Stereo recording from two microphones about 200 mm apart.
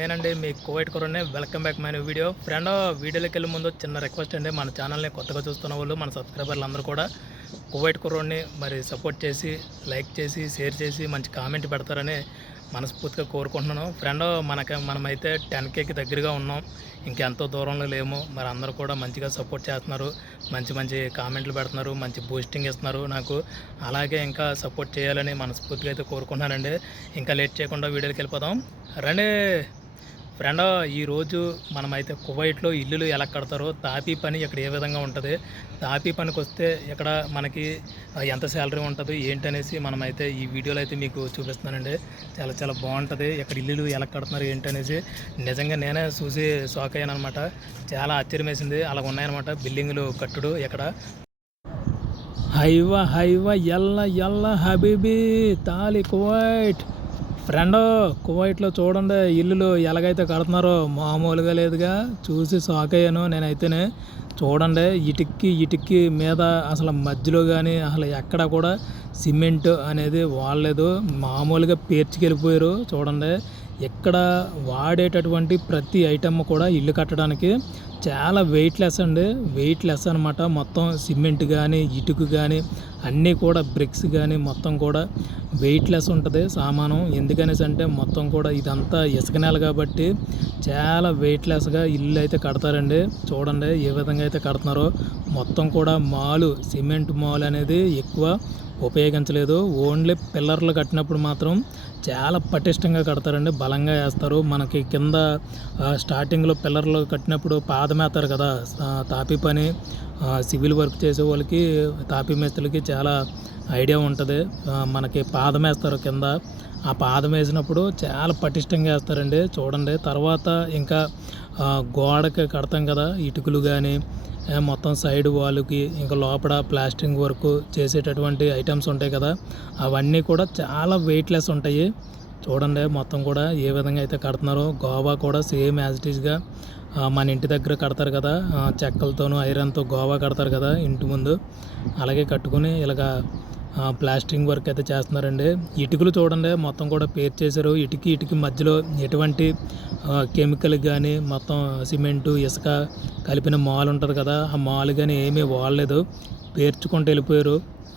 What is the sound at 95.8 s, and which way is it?
Speech, centre (ahead or behind).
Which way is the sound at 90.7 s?
5° right (ahead or behind).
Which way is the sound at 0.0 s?
5° left (ahead or behind).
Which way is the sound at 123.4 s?
Centre (ahead or behind).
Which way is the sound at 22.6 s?
5° left (ahead or behind).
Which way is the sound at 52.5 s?
Centre (ahead or behind).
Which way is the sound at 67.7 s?
Centre (ahead or behind).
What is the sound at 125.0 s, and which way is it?
Speech, 5° right (ahead or behind).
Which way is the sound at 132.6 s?
5° right (ahead or behind).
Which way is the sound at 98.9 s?
Centre (ahead or behind).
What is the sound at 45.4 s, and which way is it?
Speech, 5° left (ahead or behind).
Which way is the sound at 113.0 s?
5° right (ahead or behind).